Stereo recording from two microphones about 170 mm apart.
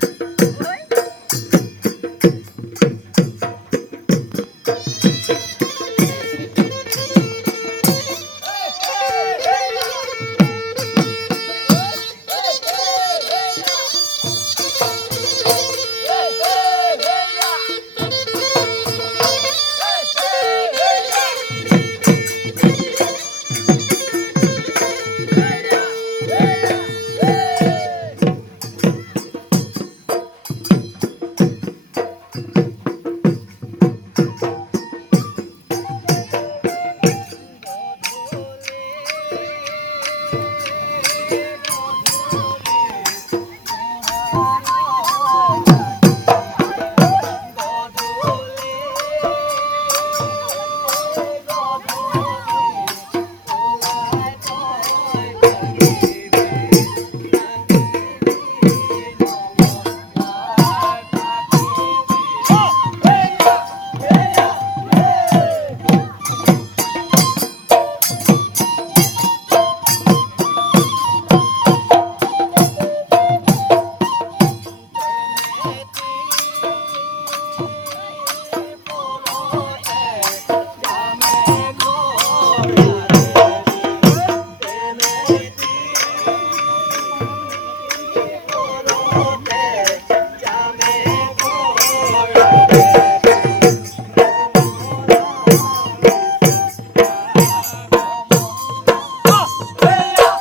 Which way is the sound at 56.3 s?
75° left (ahead or behind).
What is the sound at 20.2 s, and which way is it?
Music, 20° right (ahead or behind).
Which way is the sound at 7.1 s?
40° left (ahead or behind).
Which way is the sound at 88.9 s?
70° right (ahead or behind).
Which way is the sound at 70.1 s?
50° right (ahead or behind).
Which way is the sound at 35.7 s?
40° left (ahead or behind).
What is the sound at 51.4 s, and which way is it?
Music, centre (ahead or behind).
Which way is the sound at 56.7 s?
55° left (ahead or behind).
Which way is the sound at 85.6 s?
70° right (ahead or behind).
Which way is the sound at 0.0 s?
90° left.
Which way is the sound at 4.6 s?
75° left (ahead or behind).